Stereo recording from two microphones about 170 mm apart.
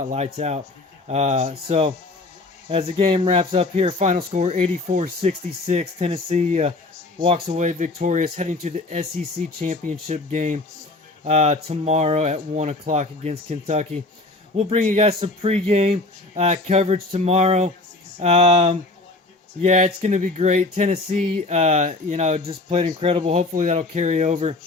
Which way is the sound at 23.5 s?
45° right (ahead or behind).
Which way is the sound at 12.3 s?
40° right (ahead or behind).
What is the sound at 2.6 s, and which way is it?
Speech, 35° right (ahead or behind).